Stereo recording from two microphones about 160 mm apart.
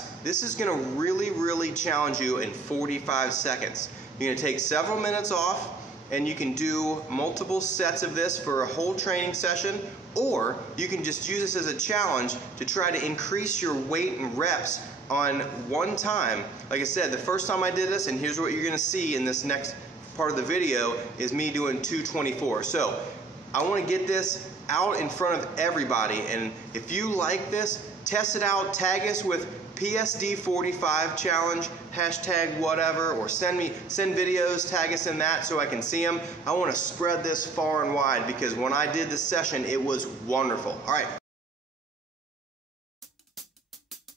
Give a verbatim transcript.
This is going to really, really challenge you in forty-five seconds. You're going to take several minutes off, and you can do multiple sets of this for a whole training session, or you can just use this as a challenge to try to increase your weight and reps on one time. Like I said, the first time I did this, and here's what you're going to see in this next part of the video, is me doing two twenty-four. So I want to get this out in front of everybody, and if you like this, test it out, tag us with P S D forty-five challenge, hashtag whatever, or send me send videos, tag us in that so I can see them. I want to spread this far and wide because when I did this session, it was wonderful. All right.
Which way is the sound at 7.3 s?
50° left (ahead or behind).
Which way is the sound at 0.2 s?
50° left (ahead or behind).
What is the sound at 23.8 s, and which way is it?
A man's voice, 45° left (ahead or behind).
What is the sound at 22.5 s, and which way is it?
A man's voice, 50° left (ahead or behind).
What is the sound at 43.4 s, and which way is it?
Music, centre (ahead or behind).